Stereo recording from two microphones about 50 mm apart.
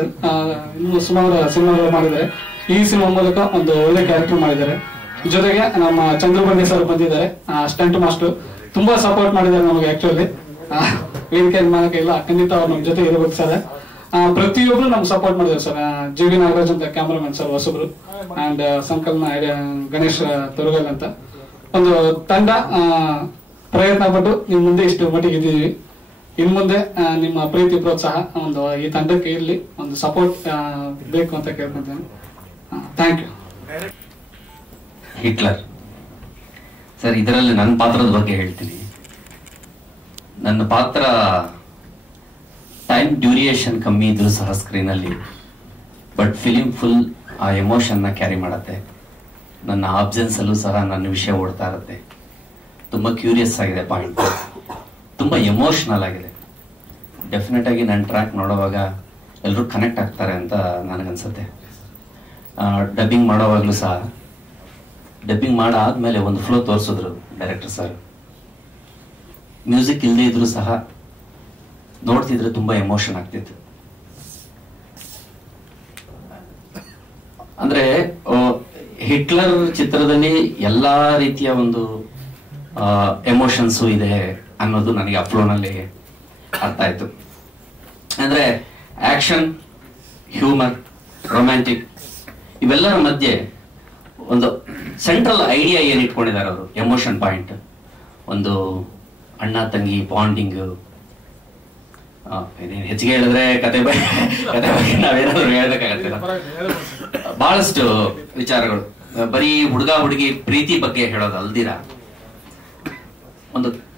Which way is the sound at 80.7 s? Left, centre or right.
Centre.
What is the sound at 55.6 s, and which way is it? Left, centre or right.
Speech, left.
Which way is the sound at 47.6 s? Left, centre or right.
Left.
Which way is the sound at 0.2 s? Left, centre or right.
Left.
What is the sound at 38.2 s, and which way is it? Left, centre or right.
A man's voice, centre.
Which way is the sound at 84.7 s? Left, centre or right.
Left.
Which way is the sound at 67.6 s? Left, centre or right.
Left.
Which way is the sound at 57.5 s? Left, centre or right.
Left.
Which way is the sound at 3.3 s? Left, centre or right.
Centre.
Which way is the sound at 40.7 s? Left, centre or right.
Centre.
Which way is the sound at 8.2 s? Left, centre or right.
Centre.